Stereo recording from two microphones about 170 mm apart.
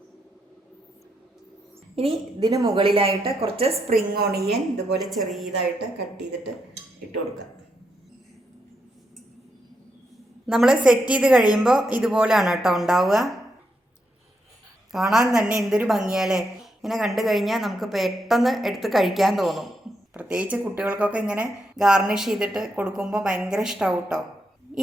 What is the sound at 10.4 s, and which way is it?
A woman's voice, 5° right (ahead or behind).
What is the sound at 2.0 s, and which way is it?
Speech, 35° right (ahead or behind).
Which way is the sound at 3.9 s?
65° right (ahead or behind).